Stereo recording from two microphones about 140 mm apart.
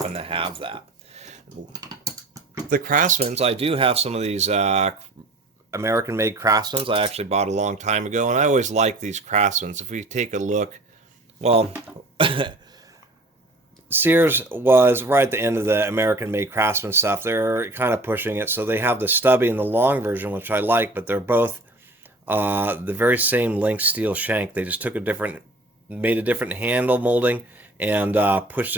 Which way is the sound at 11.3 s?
50° right (ahead or behind).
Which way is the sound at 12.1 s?
40° right (ahead or behind).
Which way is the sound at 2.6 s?
80° right.